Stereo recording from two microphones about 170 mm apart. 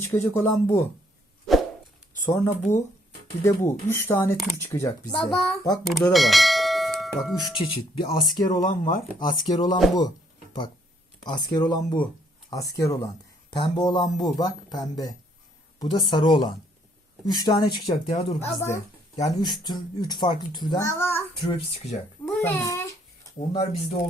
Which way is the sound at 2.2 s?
15° left (ahead or behind).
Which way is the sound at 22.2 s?
15° left (ahead or behind).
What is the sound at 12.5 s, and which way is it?
Speech, 20° left (ahead or behind).